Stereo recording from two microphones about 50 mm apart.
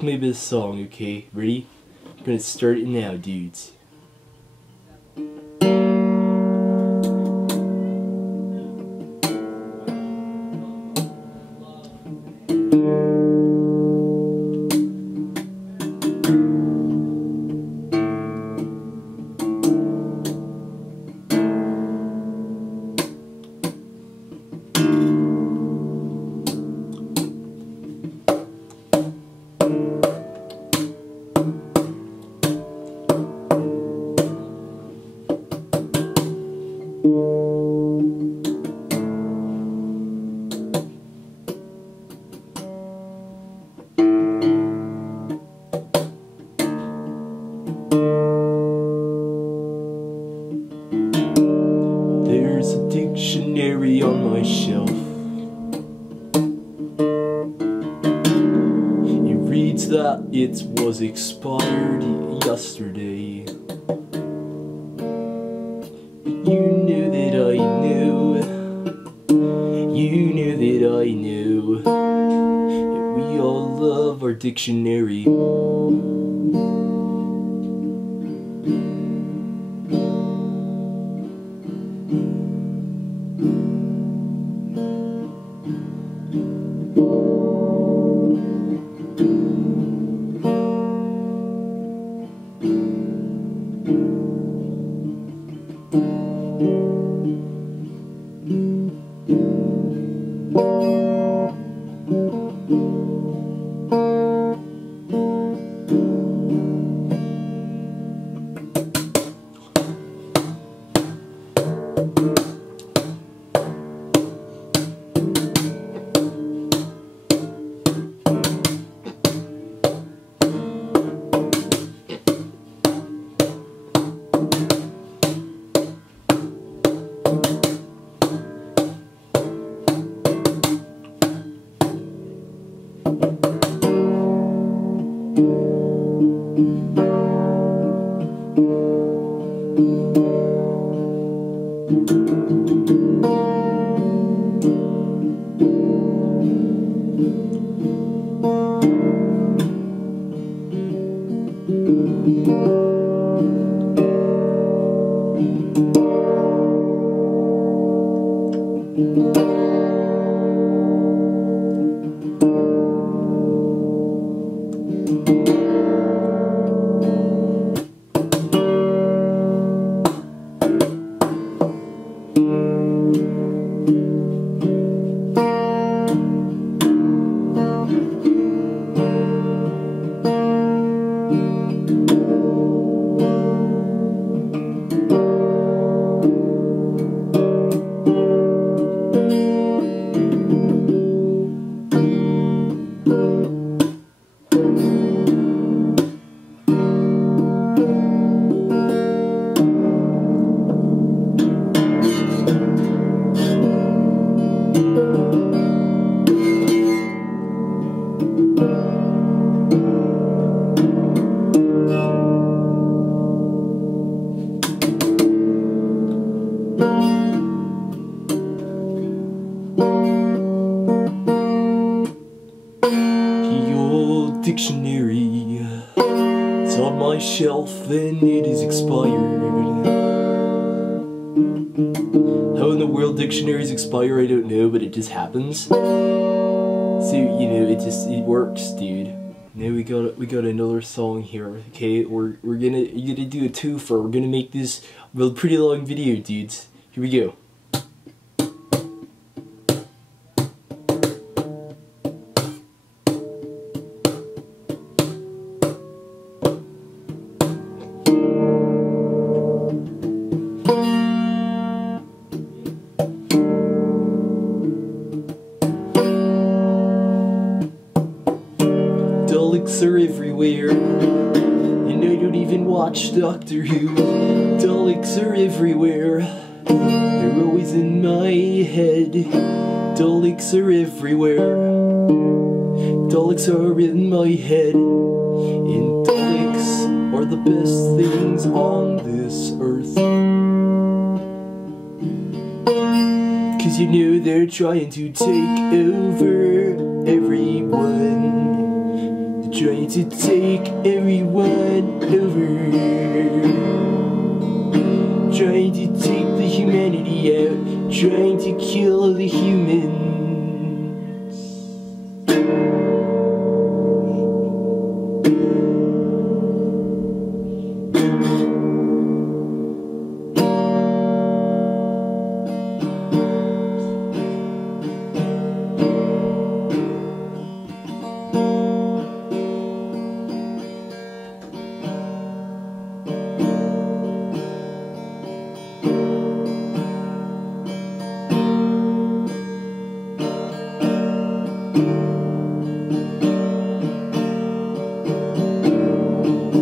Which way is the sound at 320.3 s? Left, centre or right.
Centre.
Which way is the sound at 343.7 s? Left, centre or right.
Centre.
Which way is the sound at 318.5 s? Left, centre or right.
Centre.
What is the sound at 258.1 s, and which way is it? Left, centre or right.
Music, centre.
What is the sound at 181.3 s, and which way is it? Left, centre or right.
Guitar, centre.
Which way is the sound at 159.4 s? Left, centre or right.
Centre.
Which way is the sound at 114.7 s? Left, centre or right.
Centre.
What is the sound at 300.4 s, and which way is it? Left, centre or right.
Music, centre.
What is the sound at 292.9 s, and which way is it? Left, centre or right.
Music, centre.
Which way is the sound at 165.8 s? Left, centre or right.
Centre.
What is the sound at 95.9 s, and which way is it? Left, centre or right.
Music, centre.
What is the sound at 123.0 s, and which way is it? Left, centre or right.
Music, centre.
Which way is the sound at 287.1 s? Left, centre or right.
Centre.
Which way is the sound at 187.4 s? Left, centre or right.
Centre.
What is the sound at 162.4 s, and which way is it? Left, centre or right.
Music, centre.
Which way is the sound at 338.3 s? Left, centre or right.
Centre.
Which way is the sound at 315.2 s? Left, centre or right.
Centre.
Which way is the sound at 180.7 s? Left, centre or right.
Centre.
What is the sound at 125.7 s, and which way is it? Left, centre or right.
Music, centre.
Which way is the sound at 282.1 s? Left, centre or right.
Centre.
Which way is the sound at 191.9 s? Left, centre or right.
Centre.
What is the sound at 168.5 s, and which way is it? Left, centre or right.
Music, centre.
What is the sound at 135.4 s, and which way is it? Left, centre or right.
Music, centre.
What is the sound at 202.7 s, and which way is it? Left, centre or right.
Music, centre.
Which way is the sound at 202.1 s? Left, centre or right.
Centre.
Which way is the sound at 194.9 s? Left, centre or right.
Left.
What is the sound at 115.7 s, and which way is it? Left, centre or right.
Music, centre.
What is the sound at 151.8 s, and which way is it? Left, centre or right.
Music, centre.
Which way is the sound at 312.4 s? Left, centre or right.
Centre.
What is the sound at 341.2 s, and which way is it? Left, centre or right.
Music, centre.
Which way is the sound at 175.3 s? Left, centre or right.
Centre.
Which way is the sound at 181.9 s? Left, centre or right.
Centre.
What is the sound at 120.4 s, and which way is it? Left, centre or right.
Music, centre.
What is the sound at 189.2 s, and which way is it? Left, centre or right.
Music, centre.